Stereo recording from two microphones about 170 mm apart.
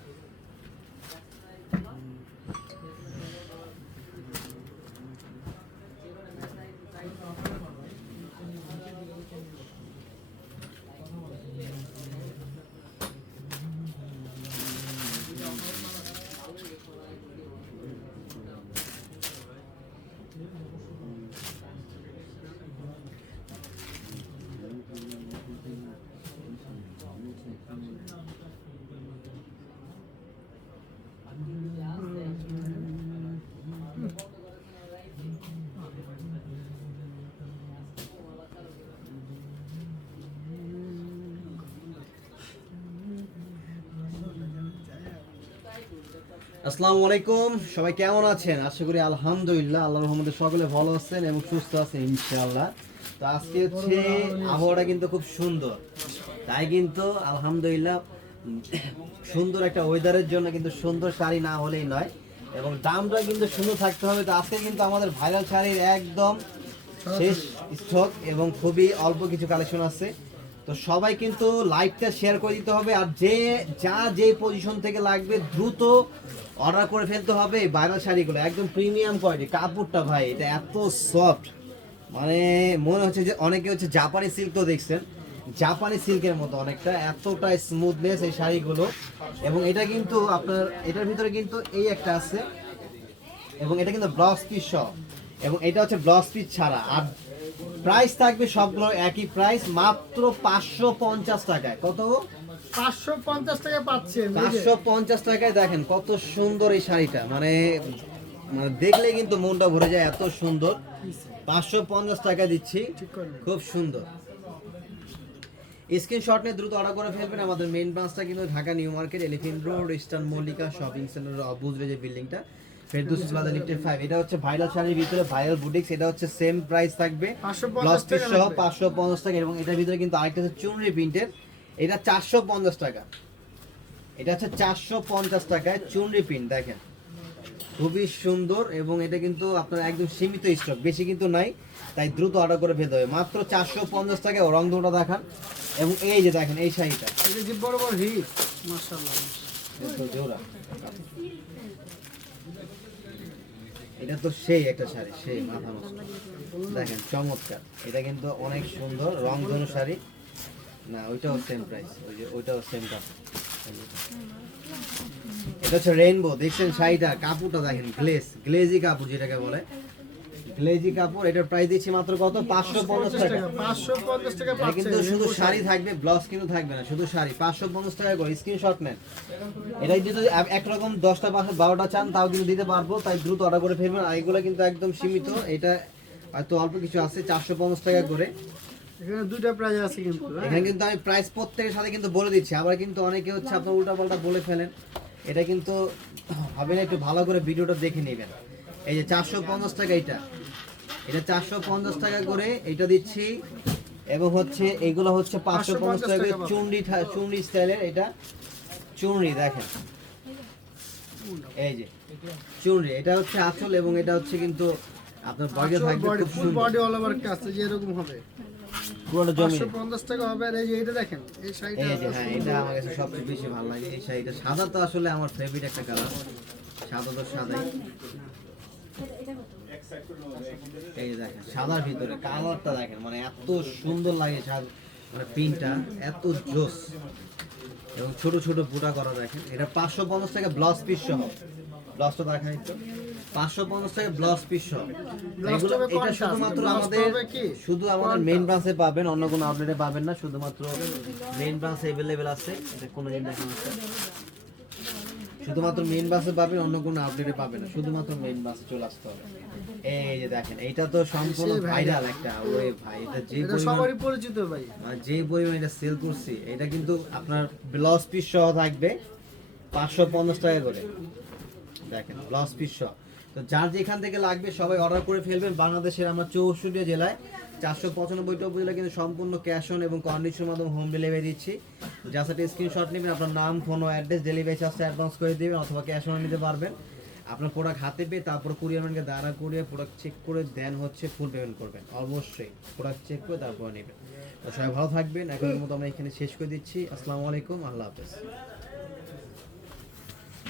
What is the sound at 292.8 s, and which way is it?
Speech, 50° right (ahead or behind).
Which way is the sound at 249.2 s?
15° right (ahead or behind).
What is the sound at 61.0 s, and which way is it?
Speech, 20° right (ahead or behind).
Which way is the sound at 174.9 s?
55° right (ahead or behind).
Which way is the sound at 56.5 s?
60° right (ahead or behind).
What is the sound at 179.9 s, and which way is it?
Speech, 40° right (ahead or behind).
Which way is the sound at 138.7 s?
70° right (ahead or behind).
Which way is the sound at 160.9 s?
65° right (ahead or behind).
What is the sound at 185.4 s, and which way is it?
Speech, 65° right (ahead or behind).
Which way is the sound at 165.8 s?
60° right (ahead or behind).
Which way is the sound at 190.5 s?
60° right (ahead or behind).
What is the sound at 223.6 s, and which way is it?
Speech, 70° right (ahead or behind).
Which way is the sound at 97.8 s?
45° right (ahead or behind).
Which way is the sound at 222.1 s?
50° right (ahead or behind).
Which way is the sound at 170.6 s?
70° right (ahead or behind).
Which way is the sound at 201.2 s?
65° right (ahead or behind).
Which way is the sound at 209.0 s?
45° right (ahead or behind).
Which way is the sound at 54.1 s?
50° right (ahead or behind).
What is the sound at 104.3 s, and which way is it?
Speech, 70° right (ahead or behind).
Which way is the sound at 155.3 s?
65° right (ahead or behind).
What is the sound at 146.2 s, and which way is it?
A man's voice, 45° right (ahead or behind).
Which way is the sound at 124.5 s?
40° right (ahead or behind).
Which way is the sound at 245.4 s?
5° right (ahead or behind).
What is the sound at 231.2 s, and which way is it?
Speech, 70° right (ahead or behind).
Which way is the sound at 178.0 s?
50° right (ahead or behind).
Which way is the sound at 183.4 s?
50° right (ahead or behind).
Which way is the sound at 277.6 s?
60° right (ahead or behind).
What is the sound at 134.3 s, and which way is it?
Speech, 50° right (ahead or behind).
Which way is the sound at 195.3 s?
55° right (ahead or behind).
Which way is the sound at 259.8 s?
55° right (ahead or behind).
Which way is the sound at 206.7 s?
50° right (ahead or behind).